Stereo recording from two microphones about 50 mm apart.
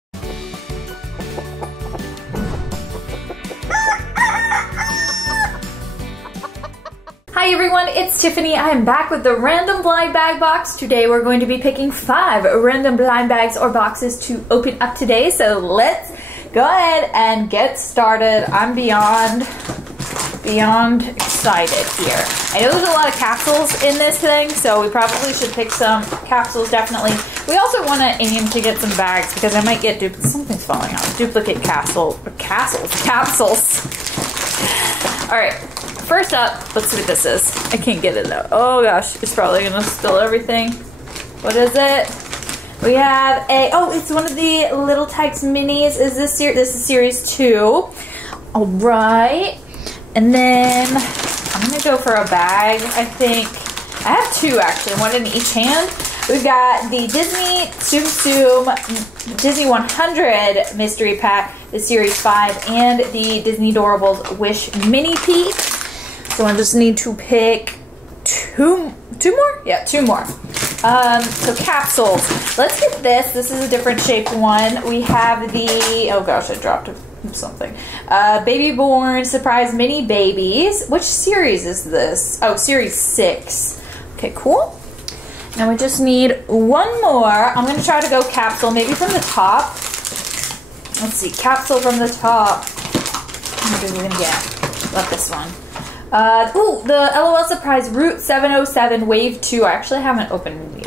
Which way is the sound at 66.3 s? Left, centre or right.
Right.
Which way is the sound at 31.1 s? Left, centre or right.
Left.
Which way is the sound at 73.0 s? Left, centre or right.
Left.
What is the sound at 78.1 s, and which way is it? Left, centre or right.
Speech, left.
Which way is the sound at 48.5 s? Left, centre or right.
Right.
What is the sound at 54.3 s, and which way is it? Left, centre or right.
A woman's voice, left.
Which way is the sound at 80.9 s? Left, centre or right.
Left.